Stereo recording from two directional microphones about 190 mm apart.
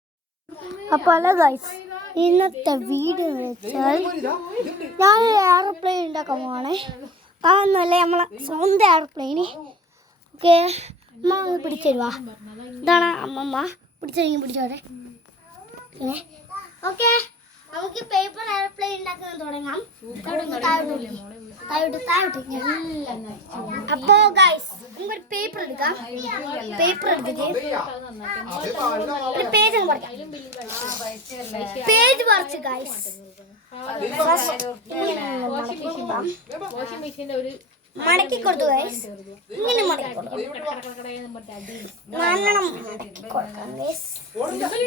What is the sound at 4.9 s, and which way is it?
A child's voice, 20° right (ahead or behind).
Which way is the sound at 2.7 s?
15° right (ahead or behind).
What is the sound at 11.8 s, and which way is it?
A child's voice, 5° right (ahead or behind).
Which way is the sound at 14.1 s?
70° right (ahead or behind).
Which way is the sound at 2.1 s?
30° right (ahead or behind).